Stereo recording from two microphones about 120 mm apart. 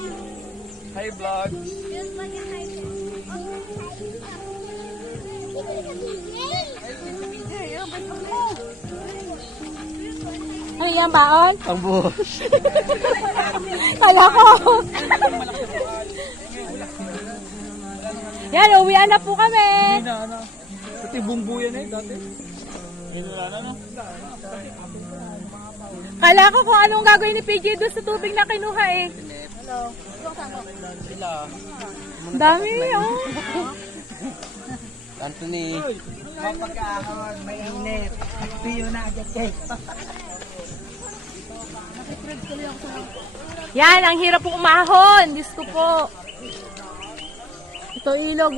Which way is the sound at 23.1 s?
35° right (ahead or behind).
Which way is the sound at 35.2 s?
40° right (ahead or behind).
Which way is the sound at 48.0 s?
35° right (ahead or behind).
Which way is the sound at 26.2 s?
25° right (ahead or behind).